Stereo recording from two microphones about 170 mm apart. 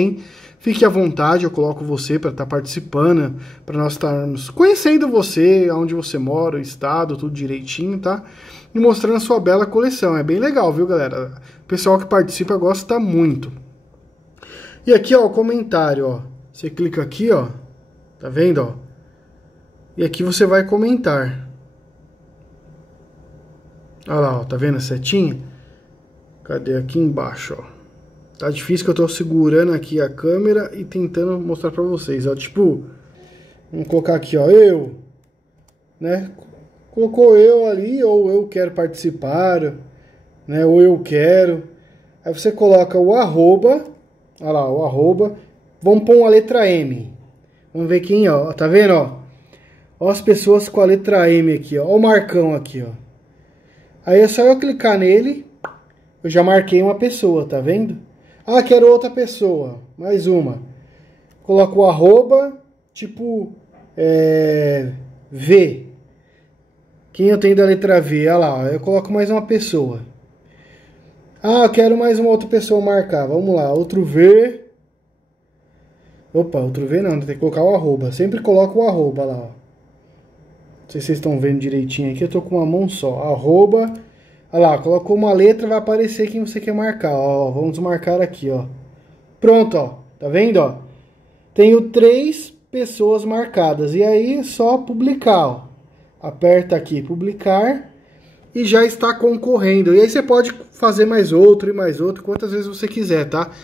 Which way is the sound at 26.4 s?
10° left (ahead or behind).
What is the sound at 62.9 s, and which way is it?
Speech, 15° right (ahead or behind).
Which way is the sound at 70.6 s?
10° right (ahead or behind).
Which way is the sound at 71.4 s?
10° right (ahead or behind).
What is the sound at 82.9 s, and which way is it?
Speech, 15° right (ahead or behind).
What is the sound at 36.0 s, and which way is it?
A woman's voice, 10° right (ahead or behind).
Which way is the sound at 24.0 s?
Centre (ahead or behind).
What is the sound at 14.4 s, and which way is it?
Speech, 15° left (ahead or behind).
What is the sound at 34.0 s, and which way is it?
Speech, 15° right (ahead or behind).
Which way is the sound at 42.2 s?
20° right (ahead or behind).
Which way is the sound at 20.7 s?
Centre (ahead or behind).